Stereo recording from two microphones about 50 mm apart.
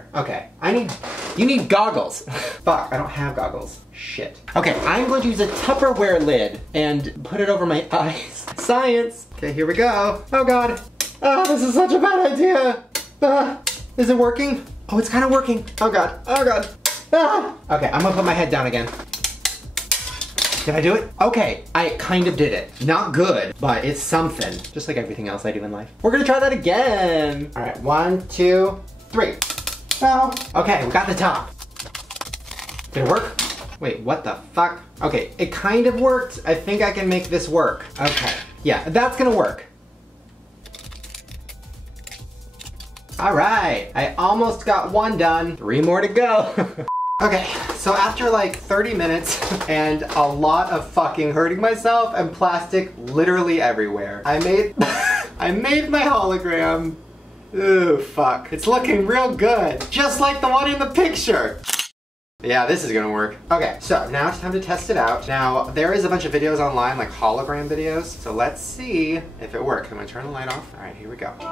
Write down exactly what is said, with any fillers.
Okay, I need, you need goggles. Fuck, I don't have goggles. Shit. Okay, I'm going to use a Tupperware lid and put it over my eyes. Science. Okay, here we go. Oh God. Oh, this is such a bad idea. Uh, is it working? Oh, it's kind of working. Oh God, oh God. Ah. Okay, I'm gonna put my head down again. Did I do it? Okay, I kind of did it. Not good, but it's something. Just like everything else I do in life. We're gonna try that again. All right, one, two, three. Oh. Okay, we got the top. Did it work? Wait, what the fuck? Okay, it kind of worked. I think I can make this work. Okay, yeah, that's gonna work. All right, I almost got one done. Three more to go. Okay, so after like thirty minutes and a lot of fucking hurting myself and plastic literally everywhere, I made, I made my hologram. Ooh, fuck. It's looking real good. Just like the one in the picture. Yeah, this is gonna work. Okay, so now it's time to test it out. Now, there is a bunch of videos online, like hologram videos. So let's see if it works. I'm gonna turn the light off. All right, here we go.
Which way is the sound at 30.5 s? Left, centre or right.
Right.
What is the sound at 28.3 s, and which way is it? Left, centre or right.
Speech, right.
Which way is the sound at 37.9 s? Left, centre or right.
Centre.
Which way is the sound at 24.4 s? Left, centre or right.
Centre.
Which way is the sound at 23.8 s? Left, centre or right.
Centre.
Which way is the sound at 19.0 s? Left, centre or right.
Centre.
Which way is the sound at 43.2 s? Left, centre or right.
Centre.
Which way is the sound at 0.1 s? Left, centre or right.
Right.